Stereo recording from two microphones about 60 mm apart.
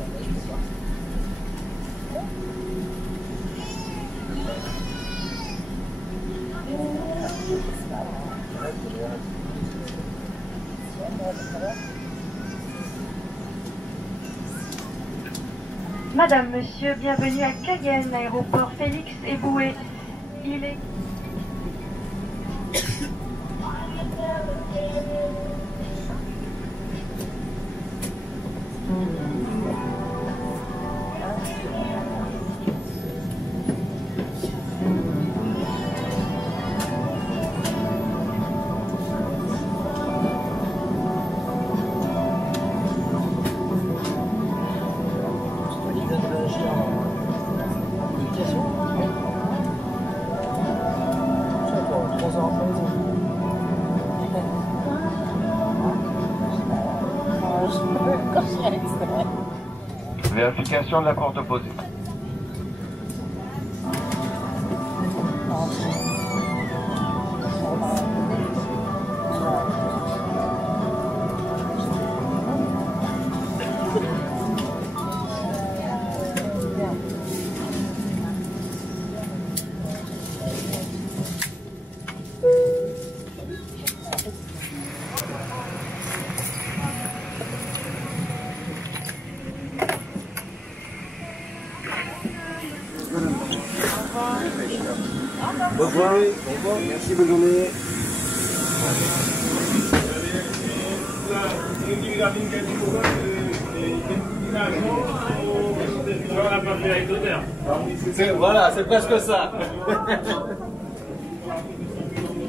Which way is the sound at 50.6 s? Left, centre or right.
Left.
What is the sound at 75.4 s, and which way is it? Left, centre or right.
Vehicle, centre.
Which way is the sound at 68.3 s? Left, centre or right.
Left.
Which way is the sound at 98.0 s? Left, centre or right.
Right.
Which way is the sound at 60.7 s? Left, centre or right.
Left.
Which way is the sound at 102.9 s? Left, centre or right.
Centre.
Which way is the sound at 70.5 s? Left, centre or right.
Centre.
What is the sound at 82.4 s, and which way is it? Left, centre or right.
Music, left.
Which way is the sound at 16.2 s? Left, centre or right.
Left.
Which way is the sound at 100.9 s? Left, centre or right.
Centre.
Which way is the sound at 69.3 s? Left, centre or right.
Centre.